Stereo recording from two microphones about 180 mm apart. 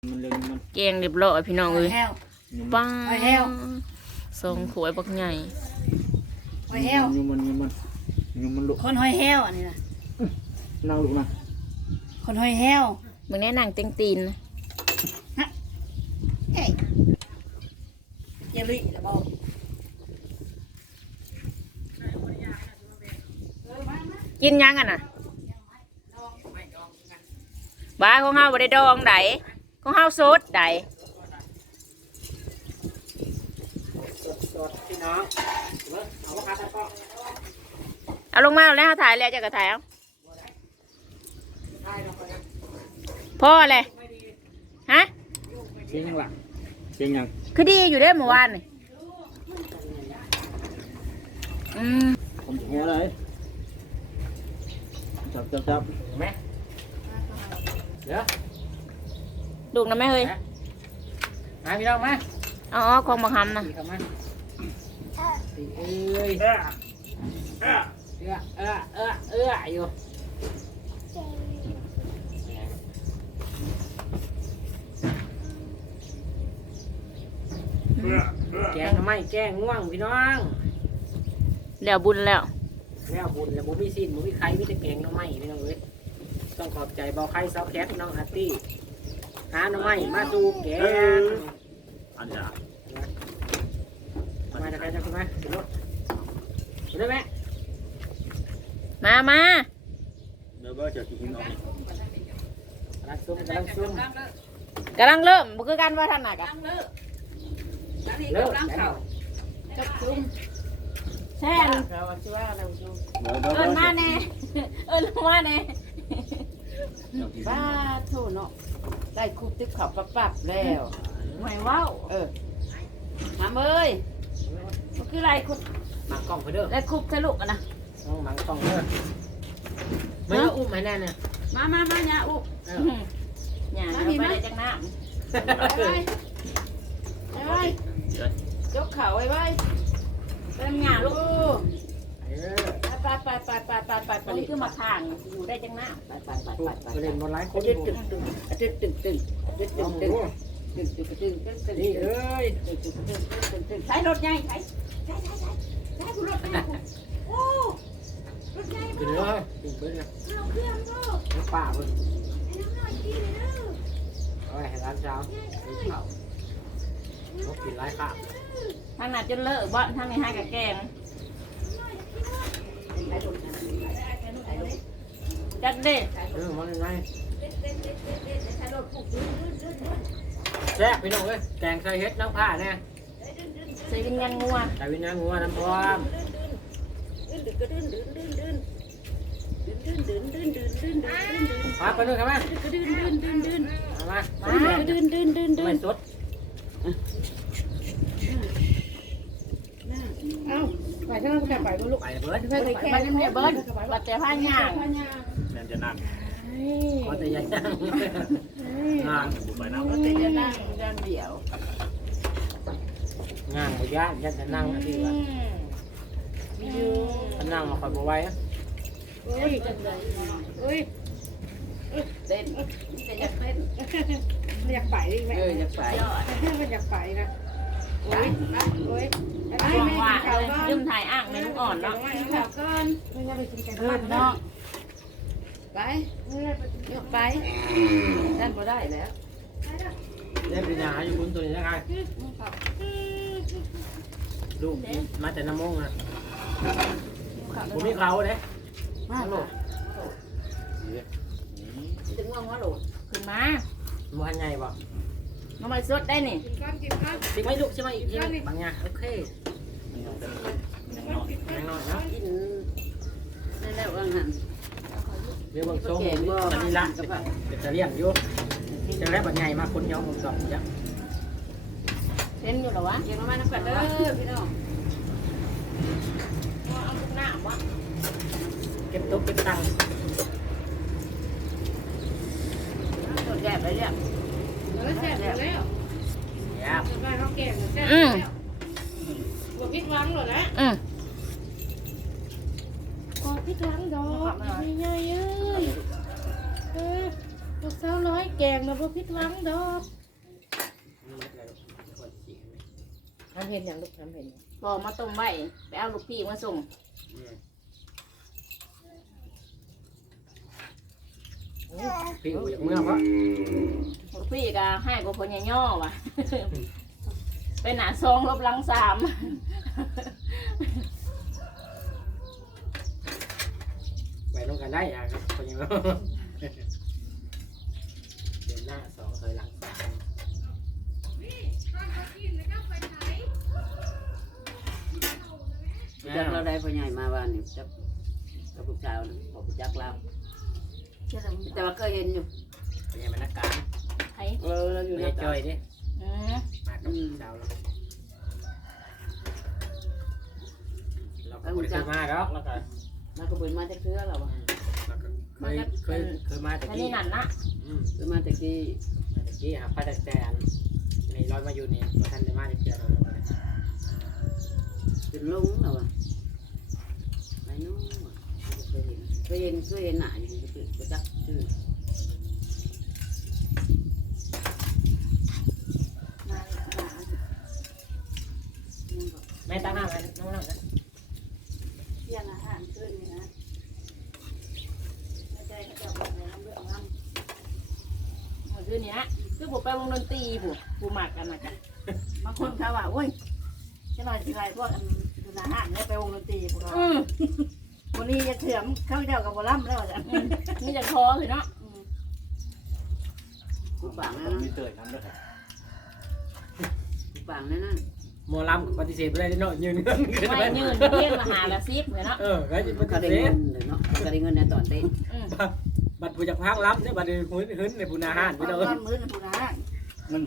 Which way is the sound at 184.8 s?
5° right (ahead or behind).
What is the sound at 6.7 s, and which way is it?
Speech, 55° right (ahead or behind).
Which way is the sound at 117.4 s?
35° right (ahead or behind).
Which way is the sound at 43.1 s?
Centre (ahead or behind).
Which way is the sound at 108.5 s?
55° right (ahead or behind).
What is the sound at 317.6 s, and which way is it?
A woman's voice, 15° left (ahead or behind).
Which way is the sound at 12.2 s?
50° right (ahead or behind).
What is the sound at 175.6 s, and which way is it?
Speech, 15° left (ahead or behind).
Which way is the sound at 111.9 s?
35° right (ahead or behind).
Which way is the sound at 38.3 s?
15° right (ahead or behind).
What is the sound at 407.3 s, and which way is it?
Speech, 10° right (ahead or behind).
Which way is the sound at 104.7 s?
5° left (ahead or behind).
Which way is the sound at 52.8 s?
35° left (ahead or behind).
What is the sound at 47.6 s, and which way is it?
A woman's voice, 15° right (ahead or behind).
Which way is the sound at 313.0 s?
60° right (ahead or behind).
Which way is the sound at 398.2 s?
15° right (ahead or behind).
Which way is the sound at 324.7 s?
5° left (ahead or behind).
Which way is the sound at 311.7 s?
15° left (ahead or behind).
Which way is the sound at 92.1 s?
15° left (ahead or behind).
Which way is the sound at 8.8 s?
55° right (ahead or behind).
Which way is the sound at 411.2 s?
20° left (ahead or behind).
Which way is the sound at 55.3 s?
35° left (ahead or behind).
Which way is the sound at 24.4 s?
10° right (ahead or behind).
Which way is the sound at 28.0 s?
Centre (ahead or behind).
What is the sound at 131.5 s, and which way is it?
A woman's voice, 60° left (ahead or behind).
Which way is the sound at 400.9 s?
15° left (ahead or behind).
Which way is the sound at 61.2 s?
5° left (ahead or behind).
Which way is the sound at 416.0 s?
5° left (ahead or behind).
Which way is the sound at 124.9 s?
40° right (ahead or behind).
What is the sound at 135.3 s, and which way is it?
Speech, 5° right (ahead or behind).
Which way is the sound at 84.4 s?
5° right (ahead or behind).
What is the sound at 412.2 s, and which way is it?
Speech, 5° left (ahead or behind).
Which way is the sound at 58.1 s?
Centre (ahead or behind).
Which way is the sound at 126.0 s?
15° right (ahead or behind).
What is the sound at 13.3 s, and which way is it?
Speech, 20° left (ahead or behind).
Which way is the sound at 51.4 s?
5° left (ahead or behind).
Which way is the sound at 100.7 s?
10° left (ahead or behind).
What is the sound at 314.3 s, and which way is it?
A woman's voice, 15° left (ahead or behind).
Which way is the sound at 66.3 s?
35° left (ahead or behind).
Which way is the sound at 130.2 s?
5° left (ahead or behind).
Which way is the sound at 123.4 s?
40° right (ahead or behind).